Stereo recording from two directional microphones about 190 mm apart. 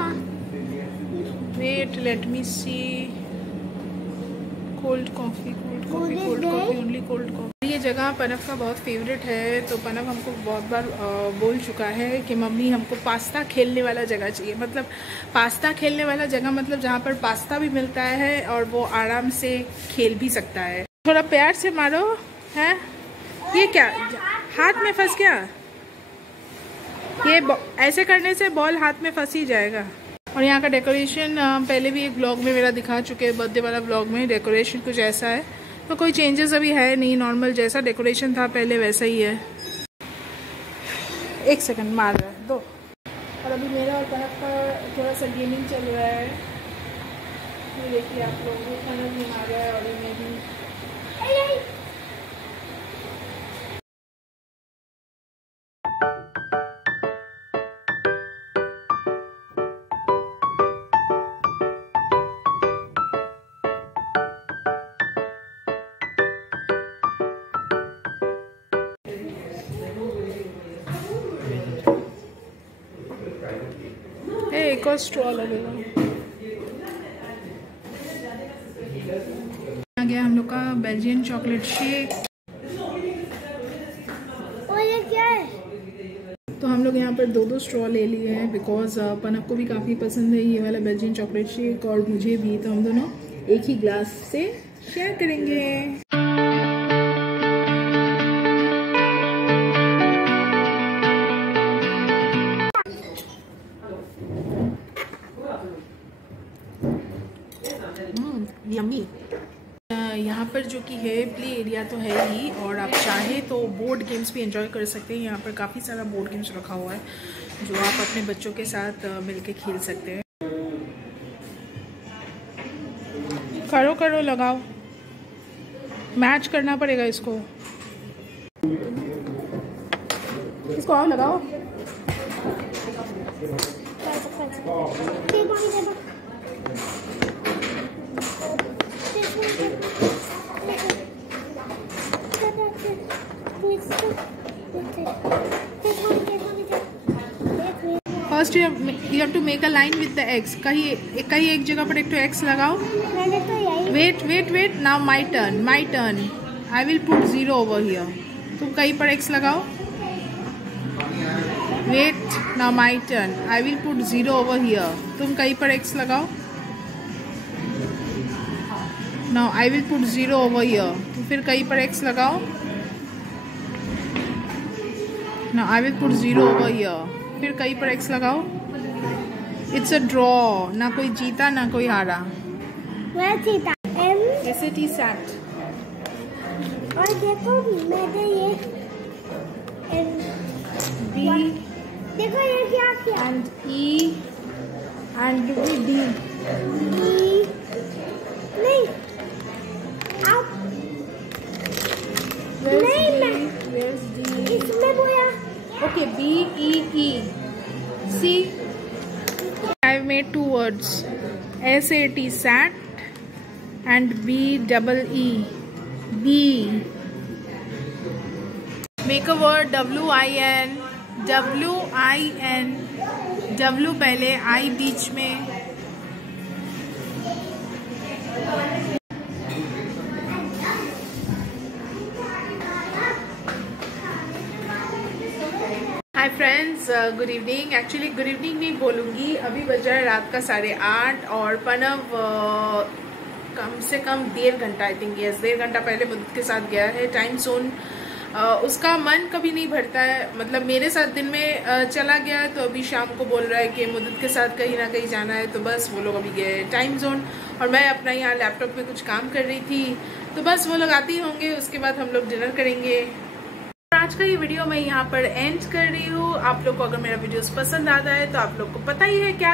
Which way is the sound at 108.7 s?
10° right (ahead or behind).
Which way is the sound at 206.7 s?
25° left (ahead or behind).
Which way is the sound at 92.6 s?
Centre (ahead or behind).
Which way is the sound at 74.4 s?
10° right (ahead or behind).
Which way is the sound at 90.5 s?
15° left (ahead or behind).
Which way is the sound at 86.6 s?
15° left (ahead or behind).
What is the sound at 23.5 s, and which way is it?
A woman's voice, 5° right (ahead or behind).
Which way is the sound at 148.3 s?
Centre (ahead or behind).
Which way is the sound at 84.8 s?
60° right (ahead or behind).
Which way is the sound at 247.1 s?
Centre (ahead or behind).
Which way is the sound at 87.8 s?
10° left (ahead or behind).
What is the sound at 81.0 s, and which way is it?
Speech, centre (ahead or behind).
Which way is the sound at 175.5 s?
Centre (ahead or behind).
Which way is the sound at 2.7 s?
Centre (ahead or behind).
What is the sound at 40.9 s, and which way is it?
Music, centre (ahead or behind).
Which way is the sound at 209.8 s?
Centre (ahead or behind).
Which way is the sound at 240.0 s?
Centre (ahead or behind).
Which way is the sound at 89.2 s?
Centre (ahead or behind).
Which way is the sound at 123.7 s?
Centre (ahead or behind).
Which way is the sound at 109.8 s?
Centre (ahead or behind).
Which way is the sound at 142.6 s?
50° right (ahead or behind).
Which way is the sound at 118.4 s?
Centre (ahead or behind).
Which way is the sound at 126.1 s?
Centre (ahead or behind).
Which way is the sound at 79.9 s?
Centre (ahead or behind).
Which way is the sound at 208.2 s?
30° left (ahead or behind).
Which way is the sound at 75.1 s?
30° right (ahead or behind).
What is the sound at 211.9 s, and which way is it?
A woman's voice, 10° right (ahead or behind).